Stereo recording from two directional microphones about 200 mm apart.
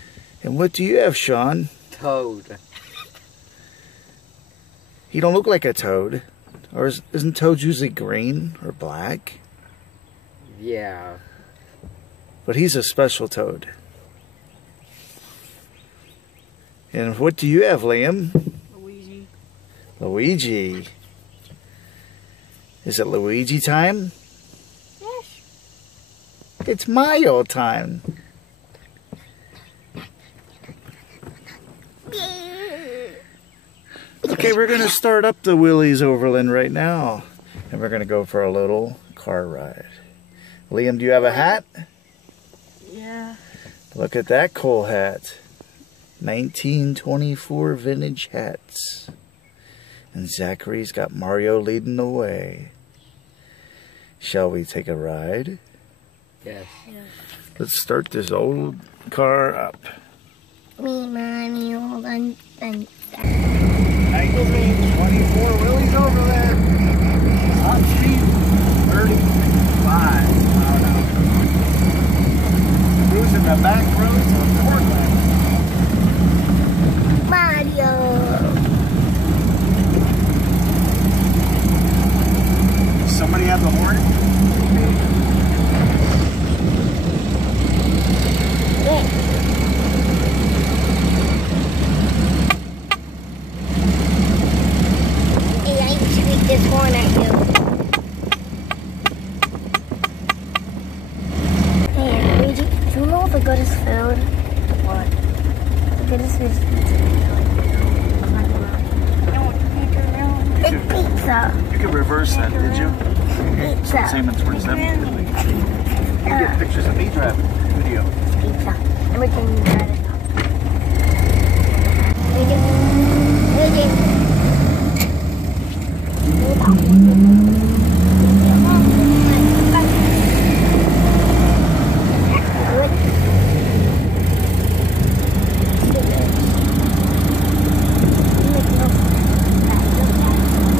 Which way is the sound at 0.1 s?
25° left (ahead or behind).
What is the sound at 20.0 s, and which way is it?
Speech, 25° left (ahead or behind).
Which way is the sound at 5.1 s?
30° left (ahead or behind).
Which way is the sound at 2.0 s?
5° right (ahead or behind).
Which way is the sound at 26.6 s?
25° left (ahead or behind).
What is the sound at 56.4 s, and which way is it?
Speech, 10° right (ahead or behind).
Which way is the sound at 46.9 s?
30° left (ahead or behind).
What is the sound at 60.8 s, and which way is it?
Speech, 10° right (ahead or behind).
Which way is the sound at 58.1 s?
30° left (ahead or behind).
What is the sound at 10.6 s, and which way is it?
Speech, 5° right (ahead or behind).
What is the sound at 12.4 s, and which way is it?
Speech, 30° left (ahead or behind).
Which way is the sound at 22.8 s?
25° left (ahead or behind).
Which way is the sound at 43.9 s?
20° left (ahead or behind).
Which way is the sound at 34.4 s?
45° left (ahead or behind).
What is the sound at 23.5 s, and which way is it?
Speech, 25° left (ahead or behind).